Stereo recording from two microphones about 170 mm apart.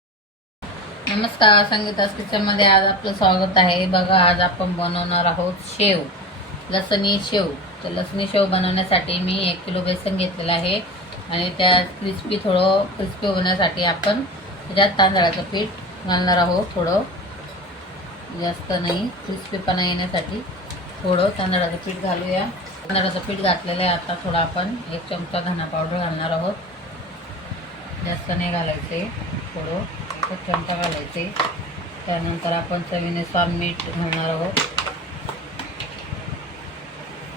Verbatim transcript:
नमस्कार, संगीता's किचनमध्ये आज आपलं स्वागत आहे। बघा, आज आपण बनवणार आहोत शेव, लसणी शेव। तर लसणी शेव बनवण्यासाठी मी एक किलो बेसन घेतलेलं आहे आणि त्या क्रिस्पी थोडं क्रिस्पी होण्यासाठी आपण त्याच्यात तांदळाचं पीठ घालणार आहोत। थोडं जास्त नाही, क्रिस्पीपणा येण्यासाठी थोडं तांदळाचं पीठ घालूया। तांदळाचं पीठ घातलेलं आहे। आता थोडं आपण एक चमचा धना पावडर घालणार आहोत। जास्त नाही घालायचे, थोडं एक चमचा घालायचे। त्यानंतर आपण चवीनुसार मीठ घालणार आहोत।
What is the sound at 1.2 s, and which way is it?
A woman's voice, 30° left (ahead or behind).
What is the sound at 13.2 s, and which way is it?
A woman's voice, 30° left (ahead or behind).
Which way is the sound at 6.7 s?
25° left (ahead or behind).